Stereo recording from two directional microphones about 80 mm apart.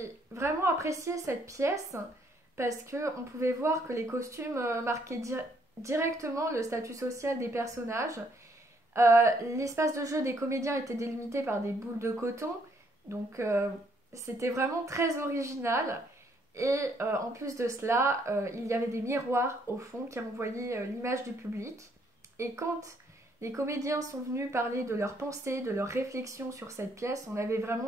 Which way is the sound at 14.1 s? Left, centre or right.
Right.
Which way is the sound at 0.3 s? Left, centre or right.
Right.